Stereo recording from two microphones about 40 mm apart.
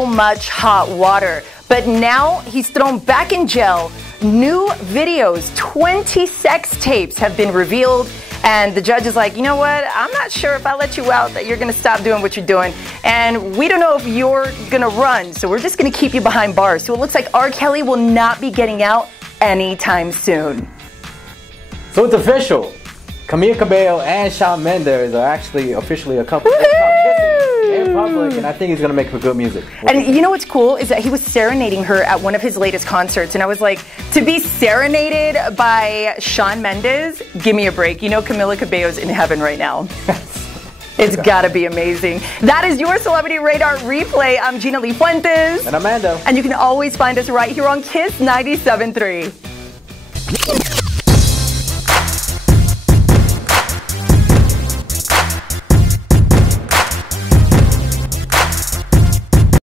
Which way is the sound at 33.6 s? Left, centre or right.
Centre.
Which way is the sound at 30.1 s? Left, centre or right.
Centre.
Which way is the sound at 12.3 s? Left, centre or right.
Left.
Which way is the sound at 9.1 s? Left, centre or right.
Centre.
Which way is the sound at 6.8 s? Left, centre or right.
Centre.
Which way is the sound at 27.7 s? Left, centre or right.
Centre.